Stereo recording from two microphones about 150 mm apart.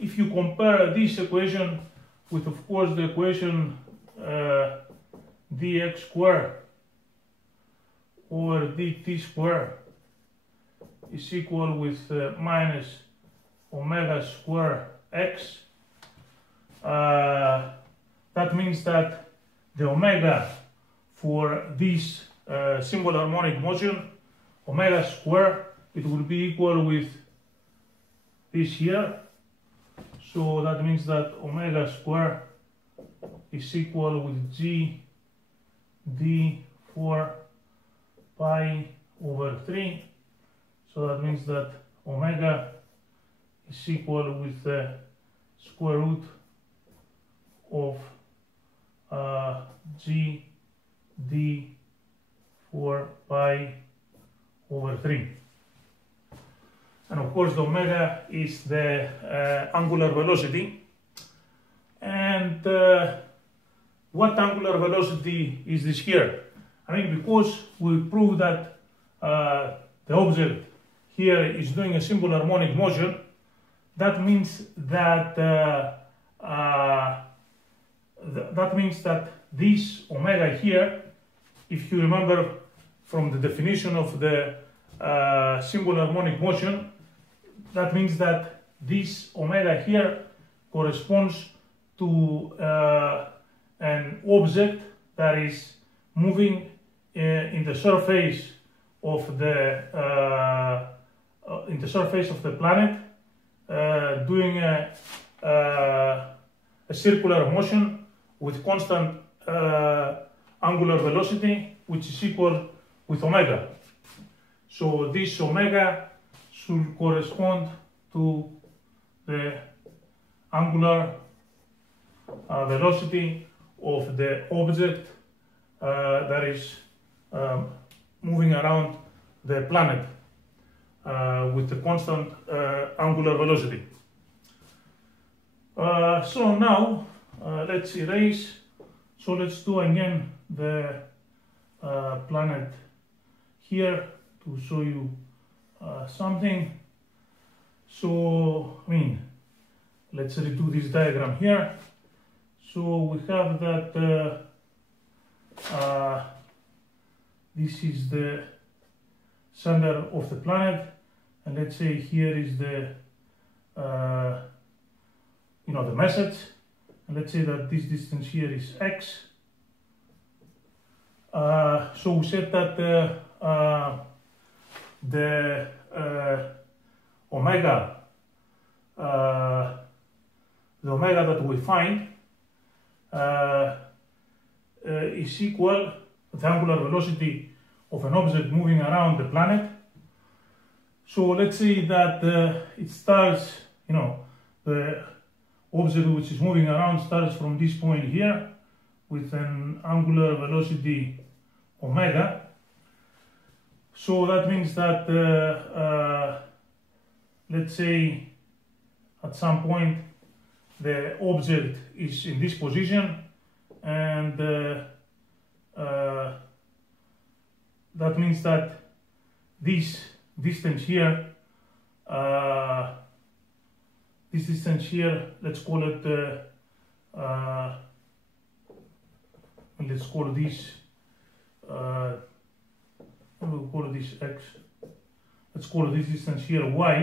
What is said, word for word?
if you compare this equation with, of course, the equation uh, dx squared over dt squared is equal with uh, minus omega square x, uh, that means that the omega for this uh, simple harmonic motion, omega square, it will be equal with this here. So that means that omega square is equal with g d four pi over three. So that means that omega is equal with the square root of uh, g d four pi over three. And of course the omega is the uh, angular velocity. And uh, what angular velocity is this here? I mean, because we prove that uh, the object here is doing a simple harmonic motion, that means that uh, uh, th that means that this omega here, if you remember from the definition of the uh, simple harmonic motion, that means that this omega here corresponds to uh, an object that is moving uh, in the surface of the uh, uh, in the surface of the planet, uh, doing a, uh, a circular motion with constant uh, angular velocity, which is equal with omega. So this omega should correspond to the angular uh, velocity of the object uh, that is um, moving around the planet uh, with the constant uh, angular velocity. Uh, so now uh, let's erase. So let's do again the uh, planet here to show you uh, something. So I mean, let's redo this diagram here. So we have that uh, uh, this is the center of the planet, and let's say here is the uh, you know the message, and let's say that this distance here is x. Uh, so we said that uh, uh, the uh, omega, uh, the omega that we find uh, uh, is equal to the angular velocity of an object moving around the planet. So let's say that uh, it starts, you know, the object which is moving around starts from this point here with an angular velocity omega. So that means that uh, uh, let's say at some point the object is in this position, and uh, uh, that means that this distance here, uh, this distance here, let's call it, uh, uh, let's call this, uh, we'll call this x, let's call this distance here y.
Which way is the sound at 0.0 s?
Centre (ahead or behind).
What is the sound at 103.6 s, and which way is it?
Speech, 15° left (ahead or behind).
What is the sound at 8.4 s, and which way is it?
Speech, 10° right (ahead or behind).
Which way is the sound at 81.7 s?
20° left (ahead or behind).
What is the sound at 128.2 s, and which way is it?
Mantra, 25° left (ahead or behind).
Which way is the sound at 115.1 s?
10° left (ahead or behind).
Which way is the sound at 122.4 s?
15° left (ahead or behind).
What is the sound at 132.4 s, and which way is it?
Mantra, 20° left (ahead or behind).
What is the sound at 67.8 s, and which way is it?
Speech, 15° left (ahead or behind).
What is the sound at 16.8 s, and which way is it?
Speech, centre (ahead or behind).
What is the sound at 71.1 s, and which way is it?
A man's voice, 15° left (ahead or behind).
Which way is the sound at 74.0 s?
15° left (ahead or behind).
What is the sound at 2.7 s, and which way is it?
Speech, 5° right (ahead or behind).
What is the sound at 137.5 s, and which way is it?
Speech, 5° left (ahead or behind).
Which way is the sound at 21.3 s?
10° left (ahead or behind).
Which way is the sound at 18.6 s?
5° left (ahead or behind).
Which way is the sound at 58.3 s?
Centre (ahead or behind).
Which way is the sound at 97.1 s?
10° left (ahead or behind).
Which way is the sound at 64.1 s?
20° left (ahead or behind).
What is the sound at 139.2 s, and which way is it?
Mantra, 10° left (ahead or behind).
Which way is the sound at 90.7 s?
15° left (ahead or behind).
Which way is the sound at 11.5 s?
10° right (ahead or behind).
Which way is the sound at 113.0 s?
5° right (ahead or behind).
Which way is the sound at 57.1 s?
10° left (ahead or behind).